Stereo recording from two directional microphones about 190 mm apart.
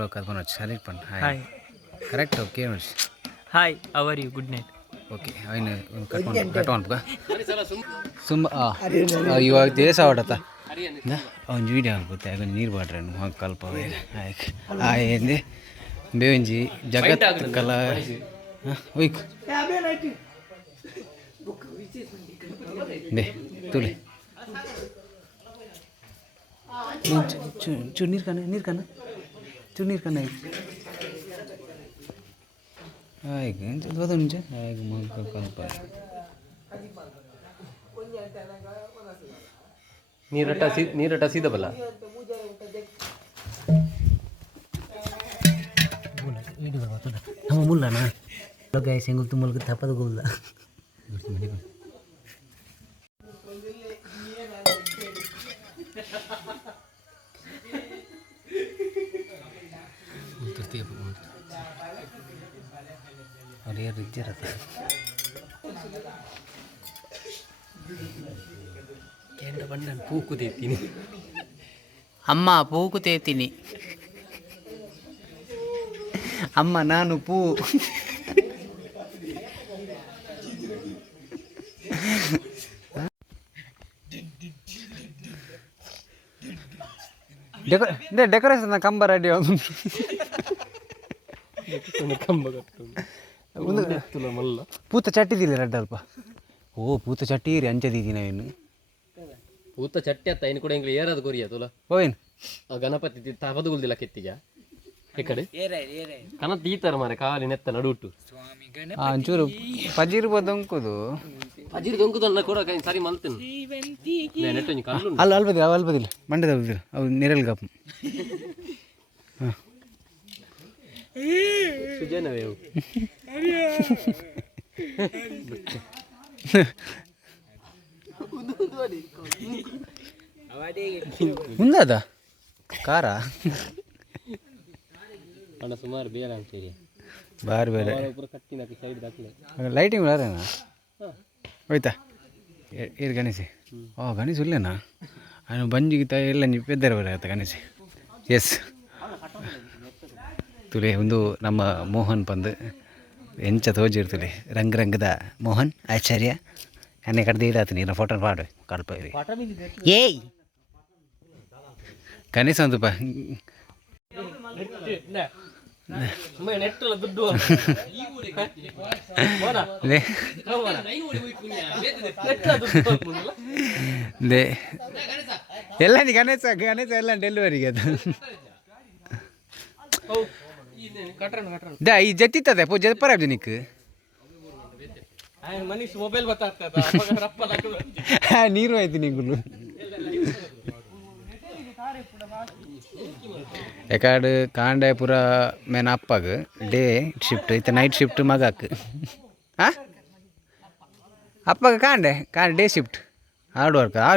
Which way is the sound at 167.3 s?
5° right (ahead or behind).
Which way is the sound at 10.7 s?
Centre (ahead or behind).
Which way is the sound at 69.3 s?
25° right (ahead or behind).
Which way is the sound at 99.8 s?
45° left (ahead or behind).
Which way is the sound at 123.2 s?
55° right (ahead or behind).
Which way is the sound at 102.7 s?
40° left (ahead or behind).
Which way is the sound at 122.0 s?
5° left (ahead or behind).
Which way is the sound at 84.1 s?
55° right (ahead or behind).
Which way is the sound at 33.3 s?
Centre (ahead or behind).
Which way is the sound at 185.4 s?
15° left (ahead or behind).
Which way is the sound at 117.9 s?
60° right (ahead or behind).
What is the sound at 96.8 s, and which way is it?
Speech, 30° right (ahead or behind).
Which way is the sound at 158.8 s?
5° right (ahead or behind).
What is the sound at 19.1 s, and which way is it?
Speech, 15° left (ahead or behind).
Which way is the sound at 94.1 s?
15° left (ahead or behind).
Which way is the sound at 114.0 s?
55° right (ahead or behind).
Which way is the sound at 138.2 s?
30° right (ahead or behind).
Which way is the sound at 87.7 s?
20° right (ahead or behind).